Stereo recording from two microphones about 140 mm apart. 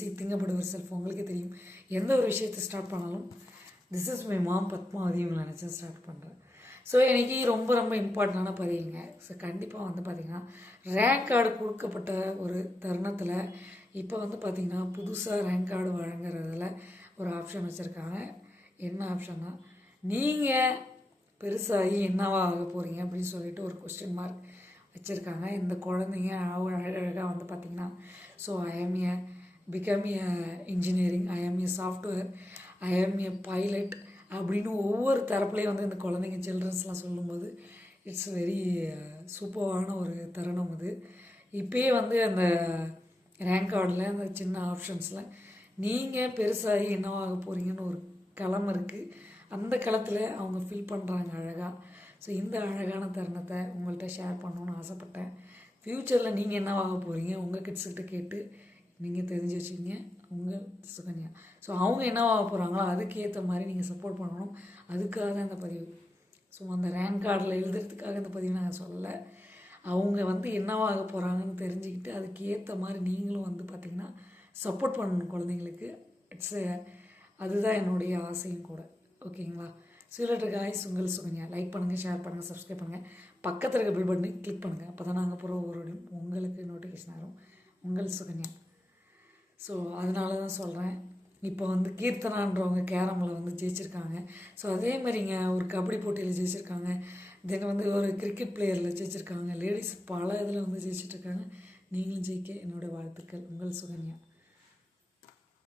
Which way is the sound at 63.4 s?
15° right (ahead or behind).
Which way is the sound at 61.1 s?
15° right (ahead or behind).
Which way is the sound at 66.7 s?
15° right (ahead or behind).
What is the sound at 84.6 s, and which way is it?
A woman's voice, 15° right (ahead or behind).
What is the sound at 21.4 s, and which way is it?
A woman's voice, 15° right (ahead or behind).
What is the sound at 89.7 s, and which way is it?
A woman's voice, 15° right (ahead or behind).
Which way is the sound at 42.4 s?
15° right (ahead or behind).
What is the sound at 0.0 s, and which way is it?
A woman's voice, 15° right (ahead or behind).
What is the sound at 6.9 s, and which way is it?
A woman's voice, 15° right (ahead or behind).